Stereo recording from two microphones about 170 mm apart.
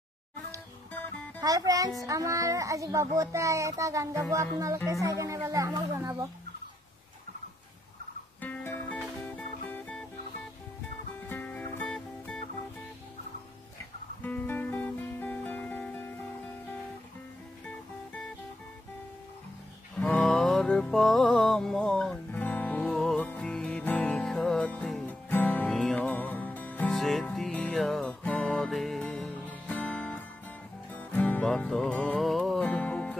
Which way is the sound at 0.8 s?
10° left (ahead or behind).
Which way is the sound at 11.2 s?
10° left (ahead or behind).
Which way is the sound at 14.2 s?
10° left (ahead or behind).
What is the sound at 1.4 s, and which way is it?
Music, 20° right (ahead or behind).